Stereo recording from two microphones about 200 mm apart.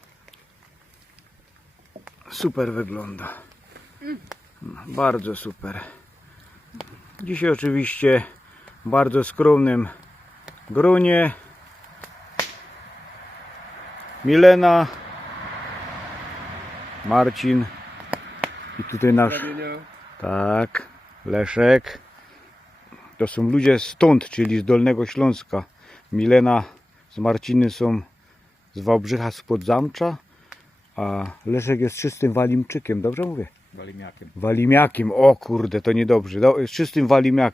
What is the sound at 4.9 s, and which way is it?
Speech, 5° left (ahead or behind).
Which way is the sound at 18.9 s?
15° left (ahead or behind).